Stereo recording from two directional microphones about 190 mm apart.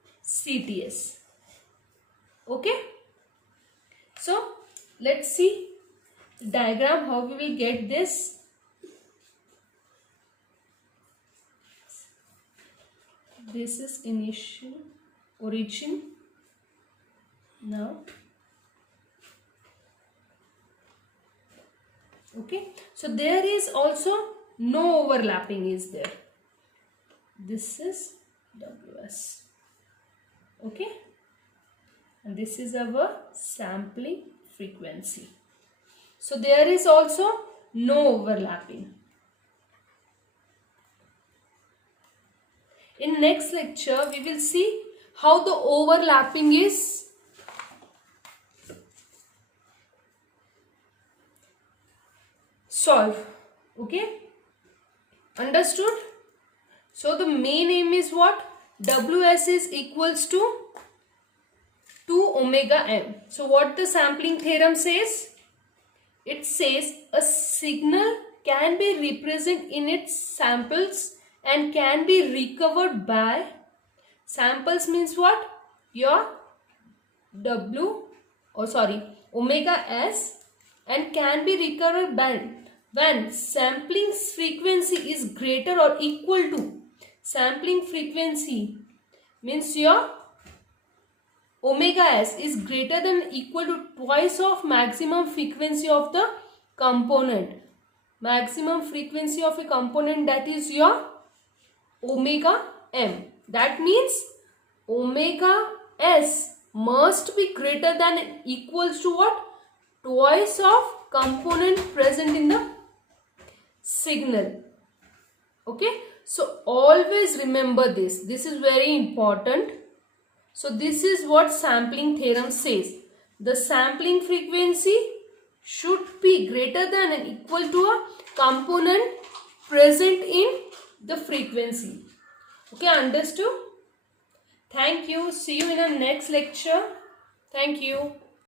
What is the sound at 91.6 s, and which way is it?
A woman's voice, 30° left (ahead or behind).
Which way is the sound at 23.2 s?
35° left (ahead or behind).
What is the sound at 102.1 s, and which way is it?
A woman's voice, 30° left (ahead or behind).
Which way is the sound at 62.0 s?
40° left (ahead or behind).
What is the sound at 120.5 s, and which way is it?
A woman's voice, 25° left (ahead or behind).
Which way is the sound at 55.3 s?
40° left (ahead or behind).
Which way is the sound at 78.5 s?
30° left (ahead or behind).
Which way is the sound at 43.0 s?
30° left (ahead or behind).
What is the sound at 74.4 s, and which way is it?
A woman's voice, 35° left (ahead or behind).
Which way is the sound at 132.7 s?
25° left (ahead or behind).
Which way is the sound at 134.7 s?
30° left (ahead or behind).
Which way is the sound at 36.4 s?
35° left (ahead or behind).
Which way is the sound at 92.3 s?
30° left (ahead or behind).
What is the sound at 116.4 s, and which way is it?
A woman's voice, 25° left (ahead or behind).